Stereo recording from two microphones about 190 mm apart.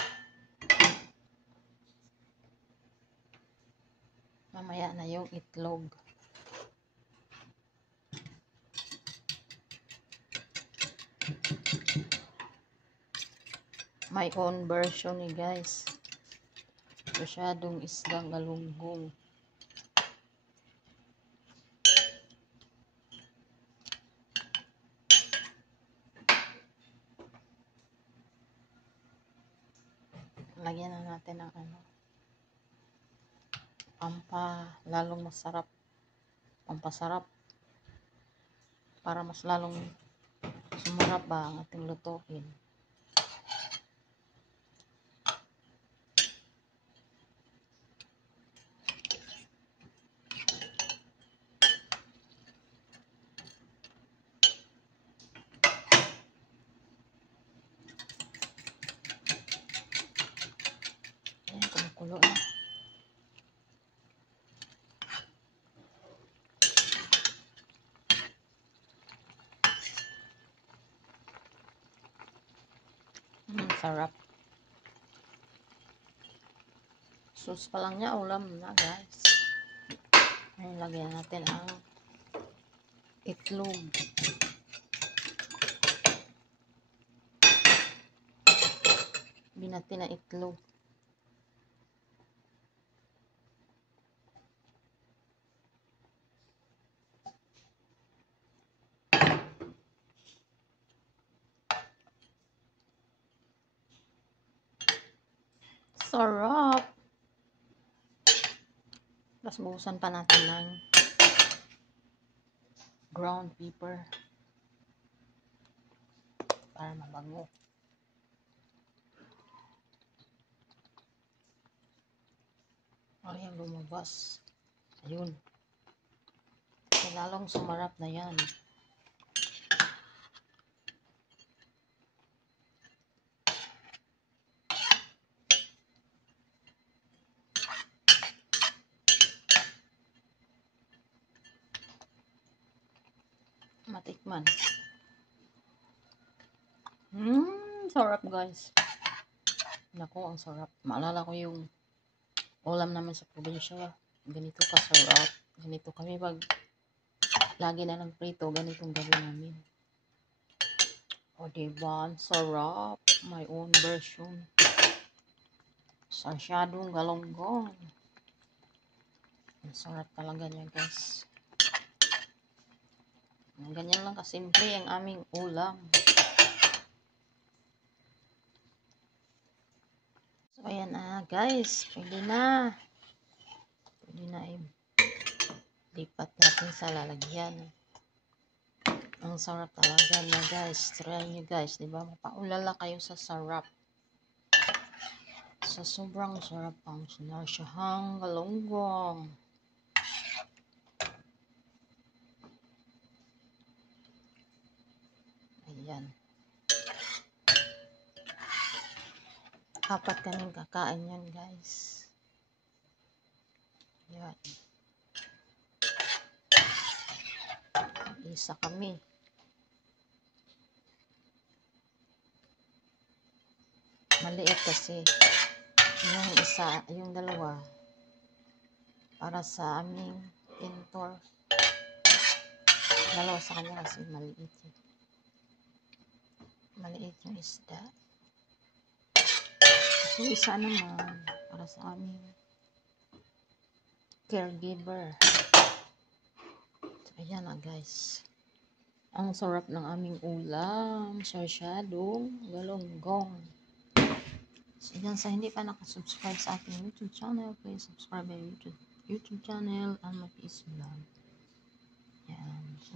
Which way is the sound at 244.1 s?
10° left (ahead or behind).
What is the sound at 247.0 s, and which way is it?
A woman's voice, 10° left (ahead or behind).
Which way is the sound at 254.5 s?
5° right (ahead or behind).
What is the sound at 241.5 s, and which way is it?
Music, 10° left (ahead or behind).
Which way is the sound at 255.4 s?
5° right (ahead or behind).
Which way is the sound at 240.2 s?
20° left (ahead or behind).